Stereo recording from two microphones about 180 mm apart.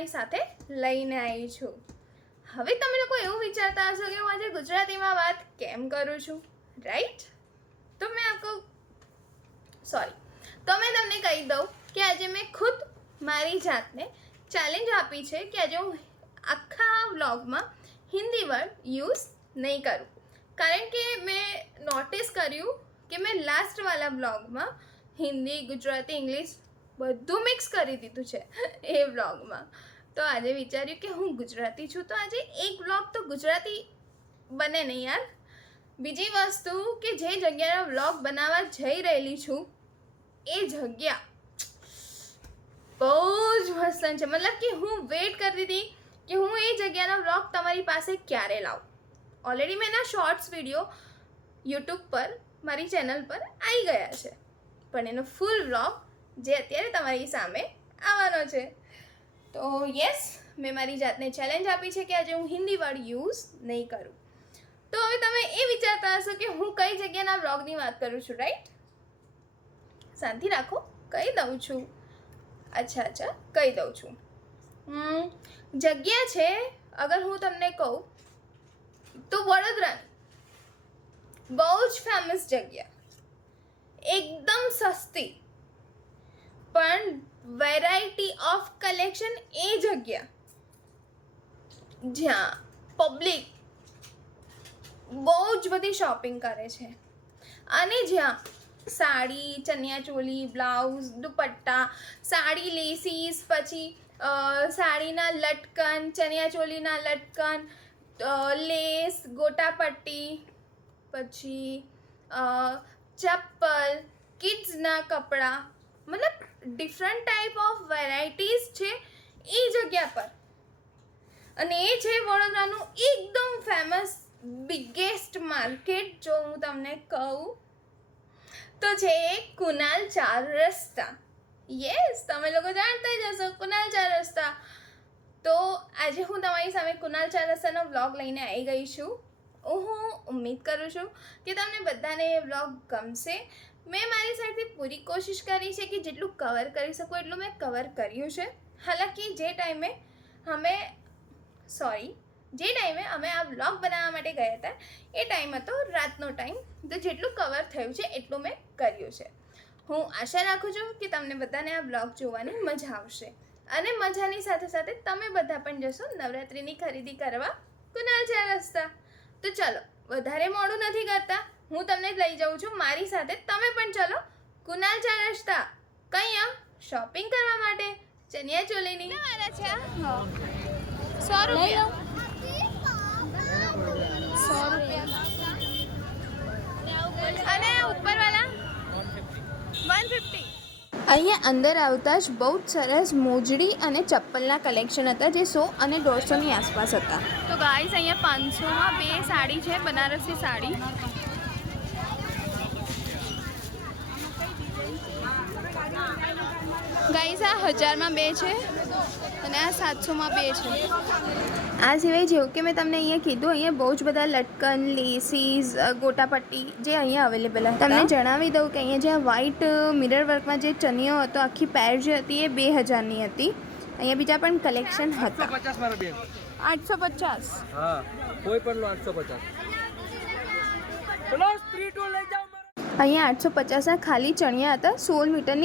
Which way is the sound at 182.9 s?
35° right (ahead or behind).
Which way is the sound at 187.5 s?
5° left (ahead or behind).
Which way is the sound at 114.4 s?
Centre (ahead or behind).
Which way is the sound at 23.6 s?
Centre (ahead or behind).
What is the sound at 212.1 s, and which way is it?
A woman's voice, 10° left (ahead or behind).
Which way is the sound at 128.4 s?
Centre (ahead or behind).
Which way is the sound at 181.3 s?
5° right (ahead or behind).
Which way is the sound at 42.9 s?
5° right (ahead or behind).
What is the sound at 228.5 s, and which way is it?
Speech, 15° right (ahead or behind).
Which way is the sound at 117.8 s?
Centre (ahead or behind).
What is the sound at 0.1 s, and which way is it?
A woman's voice, centre (ahead or behind).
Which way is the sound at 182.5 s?
45° right (ahead or behind).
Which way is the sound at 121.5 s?
Centre (ahead or behind).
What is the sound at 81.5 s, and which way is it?
A woman's voice, 5° right (ahead or behind).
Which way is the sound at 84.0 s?
Centre (ahead or behind).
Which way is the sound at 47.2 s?
5° right (ahead or behind).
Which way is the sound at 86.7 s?
Centre (ahead or behind).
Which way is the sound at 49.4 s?
Centre (ahead or behind).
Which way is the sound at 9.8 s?
5° right (ahead or behind).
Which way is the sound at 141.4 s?
Centre (ahead or behind).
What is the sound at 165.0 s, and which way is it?
A woman's voice, centre (ahead or behind).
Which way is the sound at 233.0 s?
15° left (ahead or behind).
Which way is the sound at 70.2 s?
Centre (ahead or behind).